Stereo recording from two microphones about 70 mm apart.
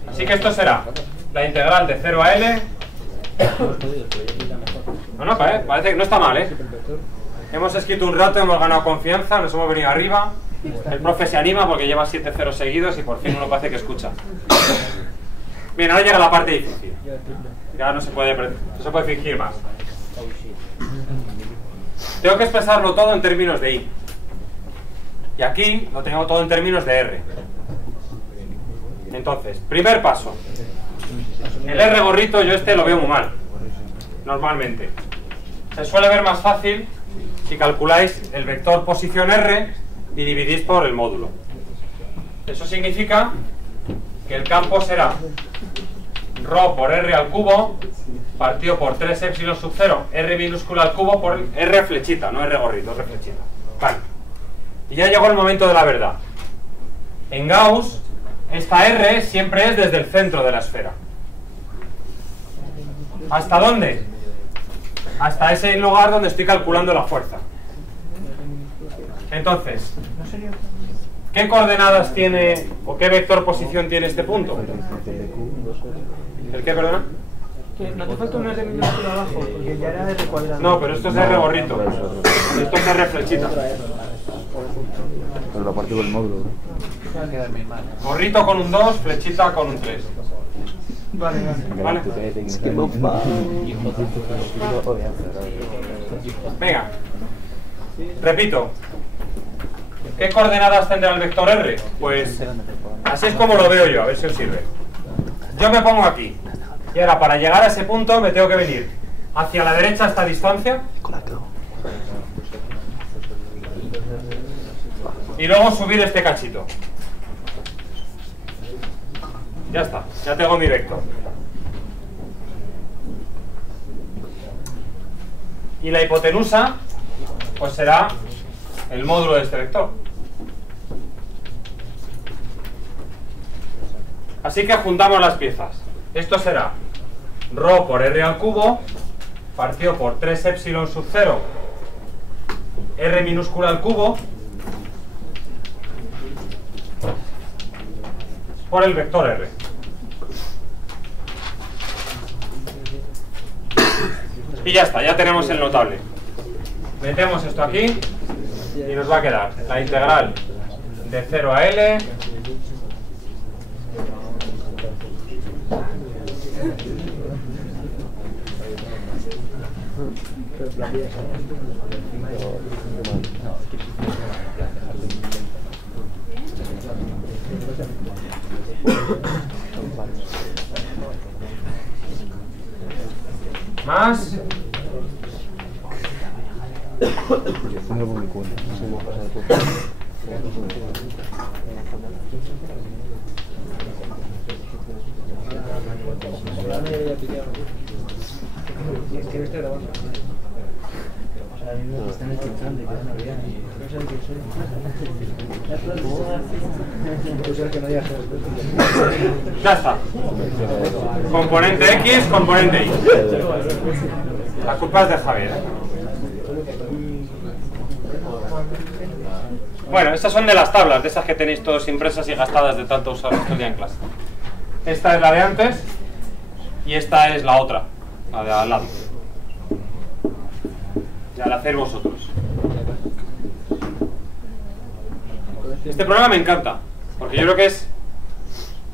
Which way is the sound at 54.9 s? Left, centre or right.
Left.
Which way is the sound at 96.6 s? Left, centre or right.
Left.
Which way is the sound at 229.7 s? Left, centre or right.
Centre.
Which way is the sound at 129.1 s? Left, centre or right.
Centre.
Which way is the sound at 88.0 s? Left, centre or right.
Left.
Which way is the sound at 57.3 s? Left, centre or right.
Left.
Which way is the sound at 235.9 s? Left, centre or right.
Left.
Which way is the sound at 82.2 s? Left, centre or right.
Left.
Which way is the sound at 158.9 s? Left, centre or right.
Centre.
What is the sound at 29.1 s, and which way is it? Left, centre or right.
Speech, left.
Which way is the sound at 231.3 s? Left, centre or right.
Left.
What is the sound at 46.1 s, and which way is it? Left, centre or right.
Speech, centre.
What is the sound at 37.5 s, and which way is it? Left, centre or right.
Speech, left.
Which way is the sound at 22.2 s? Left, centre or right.
Left.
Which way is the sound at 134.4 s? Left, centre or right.
Left.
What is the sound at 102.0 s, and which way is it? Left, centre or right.
A man's voice, left.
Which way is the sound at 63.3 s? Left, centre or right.
Left.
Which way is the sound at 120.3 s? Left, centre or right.
Left.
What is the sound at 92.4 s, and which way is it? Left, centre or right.
Speech, left.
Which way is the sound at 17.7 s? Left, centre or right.
Left.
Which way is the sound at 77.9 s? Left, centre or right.
Centre.